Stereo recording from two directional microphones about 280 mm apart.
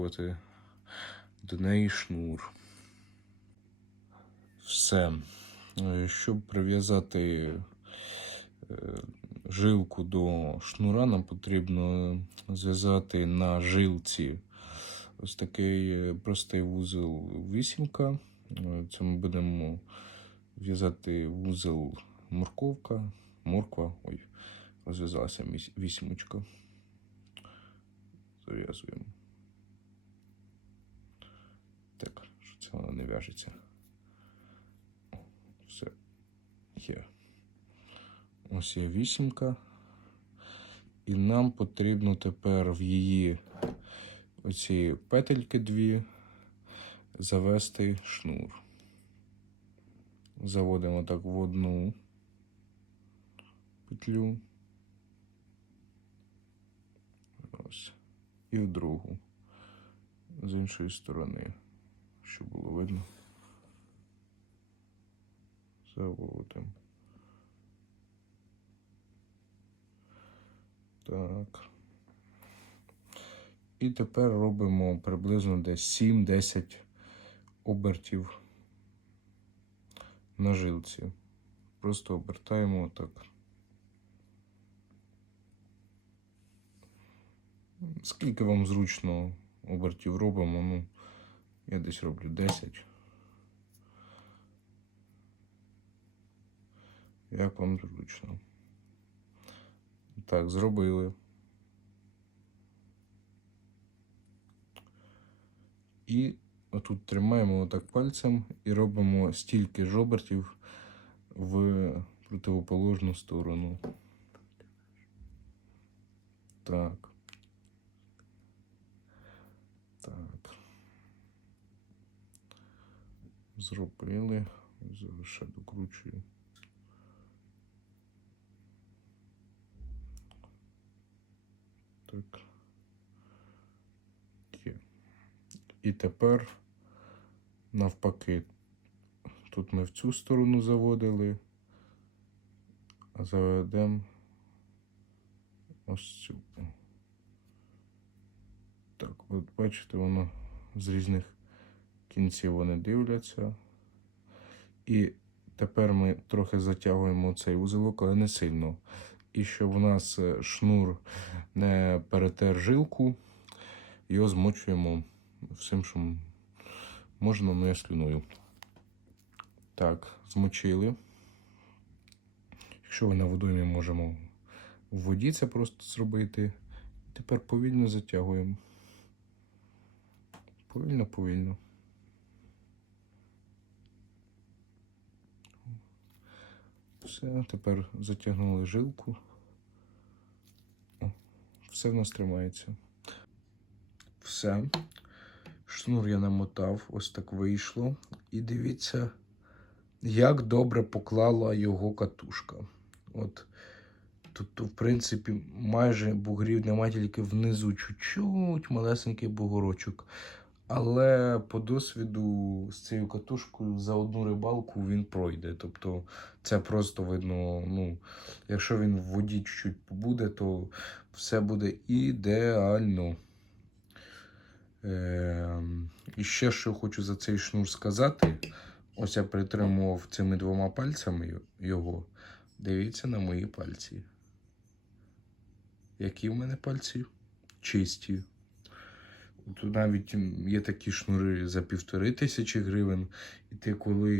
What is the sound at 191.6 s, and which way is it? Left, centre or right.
Speech, right.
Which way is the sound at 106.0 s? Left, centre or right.
Right.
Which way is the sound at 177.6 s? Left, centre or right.
Right.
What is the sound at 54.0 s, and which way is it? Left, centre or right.
Speech, right.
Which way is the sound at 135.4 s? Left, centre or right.
Right.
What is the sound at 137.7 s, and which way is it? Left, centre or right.
Speech, right.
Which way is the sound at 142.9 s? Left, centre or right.
Right.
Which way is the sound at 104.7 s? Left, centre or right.
Right.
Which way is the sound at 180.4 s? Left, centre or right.
Right.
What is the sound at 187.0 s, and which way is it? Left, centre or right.
Speech, right.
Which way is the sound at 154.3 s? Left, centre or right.
Right.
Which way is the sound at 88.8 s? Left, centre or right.
Right.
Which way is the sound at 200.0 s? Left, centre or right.
Centre.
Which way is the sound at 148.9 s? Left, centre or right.
Right.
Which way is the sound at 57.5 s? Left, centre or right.
Right.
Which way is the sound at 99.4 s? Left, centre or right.
Right.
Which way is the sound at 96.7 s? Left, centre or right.
Right.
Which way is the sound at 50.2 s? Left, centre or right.
Right.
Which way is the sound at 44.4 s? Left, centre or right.
Right.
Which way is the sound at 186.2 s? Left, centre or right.
Right.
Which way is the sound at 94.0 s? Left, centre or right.
Right.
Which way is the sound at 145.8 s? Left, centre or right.
Right.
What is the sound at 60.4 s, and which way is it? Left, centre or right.
Speech, right.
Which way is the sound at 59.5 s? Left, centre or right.
Right.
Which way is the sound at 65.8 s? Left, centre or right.
Right.